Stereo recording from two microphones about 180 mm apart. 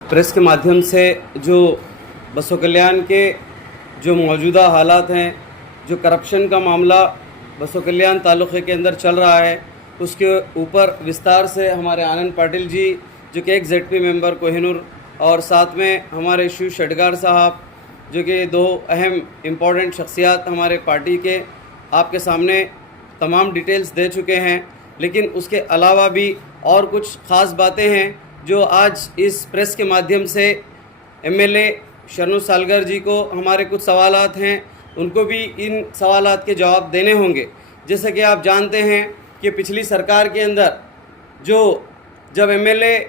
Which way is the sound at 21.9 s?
45° left (ahead or behind).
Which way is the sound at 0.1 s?
45° left (ahead or behind).